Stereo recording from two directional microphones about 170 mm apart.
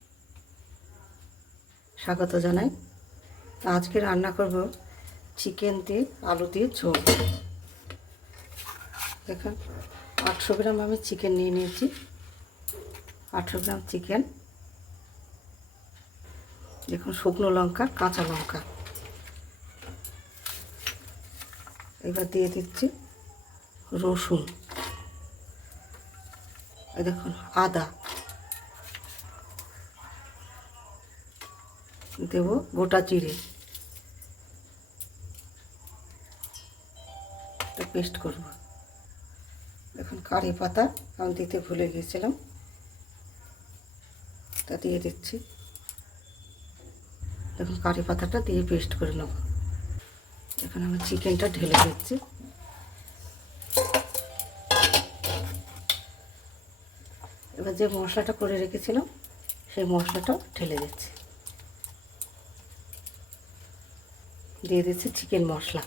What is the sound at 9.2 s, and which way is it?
Speech, 20° left (ahead or behind).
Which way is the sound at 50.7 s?
Centre (ahead or behind).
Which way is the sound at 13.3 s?
15° left (ahead or behind).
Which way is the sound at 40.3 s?
15° left (ahead or behind).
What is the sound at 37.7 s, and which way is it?
Speech, 5° left (ahead or behind).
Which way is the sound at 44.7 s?
25° left (ahead or behind).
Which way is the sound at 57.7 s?
15° left (ahead or behind).